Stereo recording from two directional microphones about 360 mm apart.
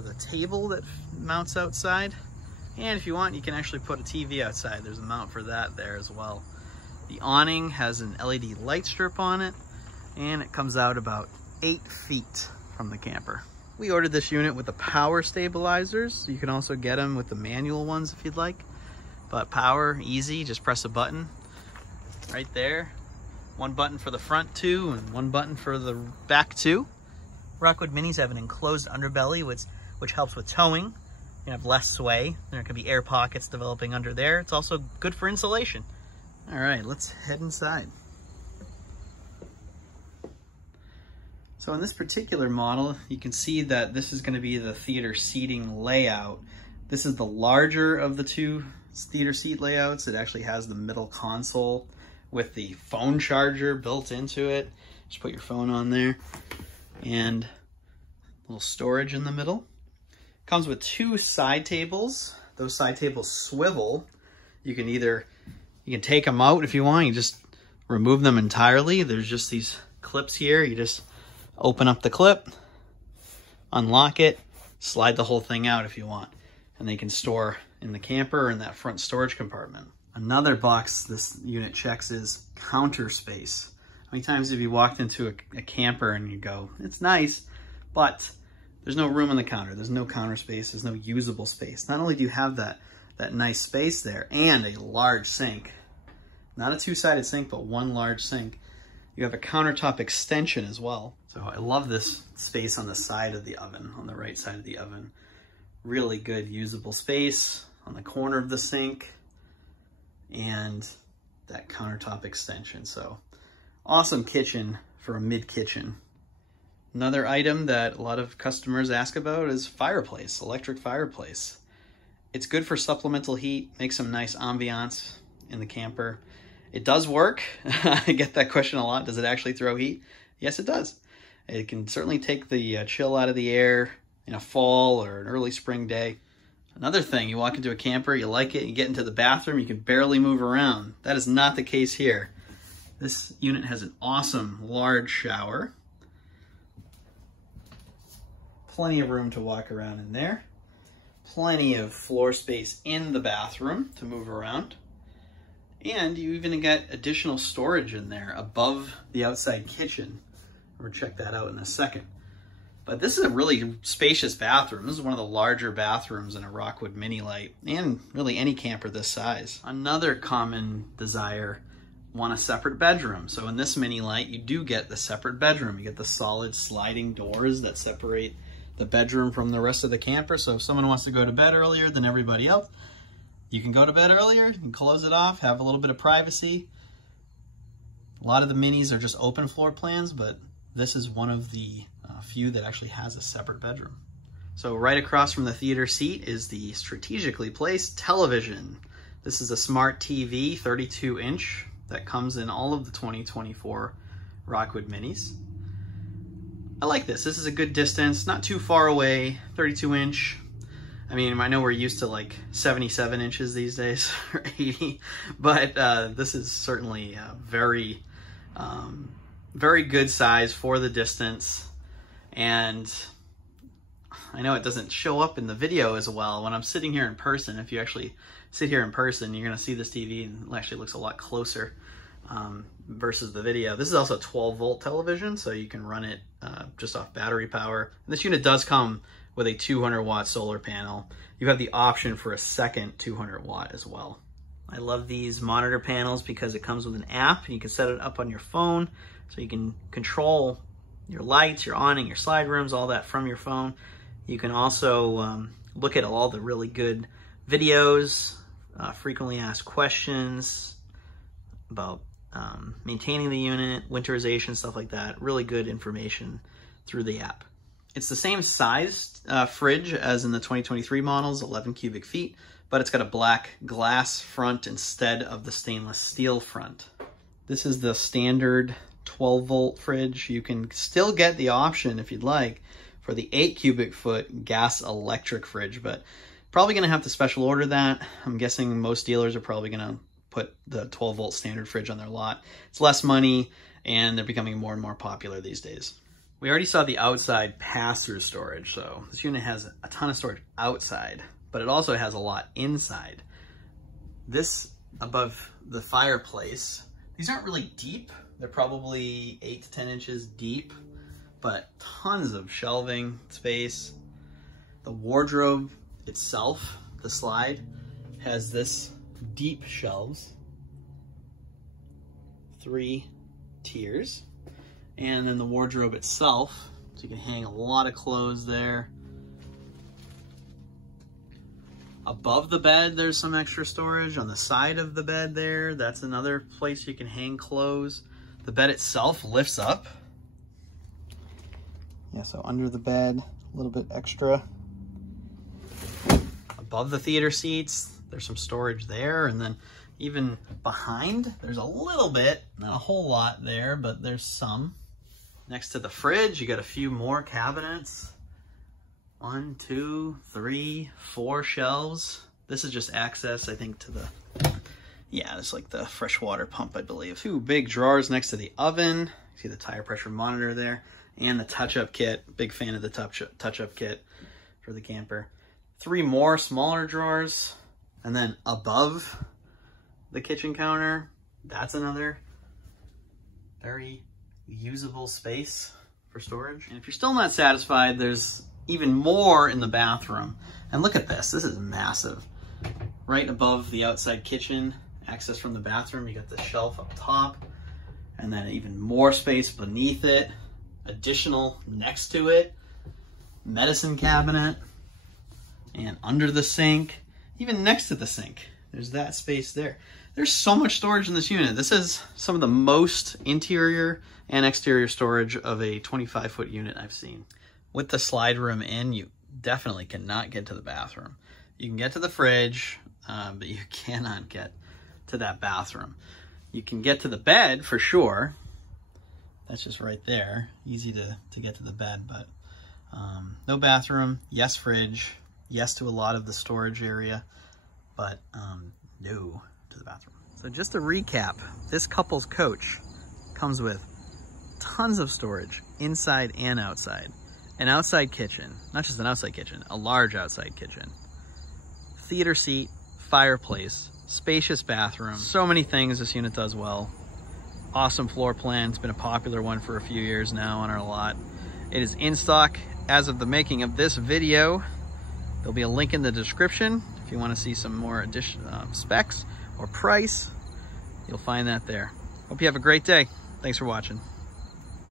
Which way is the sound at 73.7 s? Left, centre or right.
Centre.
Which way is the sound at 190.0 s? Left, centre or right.
Centre.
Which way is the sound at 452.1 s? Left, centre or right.
Centre.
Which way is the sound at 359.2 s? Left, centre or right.
Centre.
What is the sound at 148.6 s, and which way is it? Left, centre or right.
Speech, centre.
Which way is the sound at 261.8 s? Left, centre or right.
Centre.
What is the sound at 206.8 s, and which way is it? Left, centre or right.
Speech, centre.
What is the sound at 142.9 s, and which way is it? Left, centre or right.
Speech, centre.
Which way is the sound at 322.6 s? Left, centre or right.
Centre.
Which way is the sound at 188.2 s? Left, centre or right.
Centre.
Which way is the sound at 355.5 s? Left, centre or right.
Centre.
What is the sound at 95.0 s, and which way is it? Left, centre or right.
Speech, centre.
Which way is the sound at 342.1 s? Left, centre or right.
Centre.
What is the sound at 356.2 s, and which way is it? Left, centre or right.
Speech, centre.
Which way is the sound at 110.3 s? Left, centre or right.
Centre.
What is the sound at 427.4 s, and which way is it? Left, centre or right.
Speech, centre.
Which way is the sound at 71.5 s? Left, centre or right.
Centre.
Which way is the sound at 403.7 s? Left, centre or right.
Centre.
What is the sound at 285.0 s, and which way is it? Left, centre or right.
Speech, centre.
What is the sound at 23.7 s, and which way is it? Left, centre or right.
Speech, centre.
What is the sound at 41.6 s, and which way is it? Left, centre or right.
Speech, centre.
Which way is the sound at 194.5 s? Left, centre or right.
Centre.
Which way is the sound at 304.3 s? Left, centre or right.
Centre.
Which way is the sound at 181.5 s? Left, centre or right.
Right.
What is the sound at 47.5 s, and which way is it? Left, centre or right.
Speech, centre.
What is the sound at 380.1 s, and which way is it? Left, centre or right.
Speech, centre.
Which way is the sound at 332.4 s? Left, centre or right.
Centre.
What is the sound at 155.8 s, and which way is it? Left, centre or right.
Speech, centre.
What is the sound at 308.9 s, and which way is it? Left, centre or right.
Speech, centre.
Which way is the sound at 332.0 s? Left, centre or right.
Centre.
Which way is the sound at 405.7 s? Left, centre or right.
Centre.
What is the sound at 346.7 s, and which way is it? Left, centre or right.
Speech, centre.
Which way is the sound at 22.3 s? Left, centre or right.
Centre.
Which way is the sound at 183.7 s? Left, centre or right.
Centre.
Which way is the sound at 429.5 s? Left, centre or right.
Centre.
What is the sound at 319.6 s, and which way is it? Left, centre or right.
Speech, right.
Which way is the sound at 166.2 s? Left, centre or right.
Centre.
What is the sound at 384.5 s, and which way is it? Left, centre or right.
Speech, centre.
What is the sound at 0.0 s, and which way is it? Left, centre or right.
Speech, centre.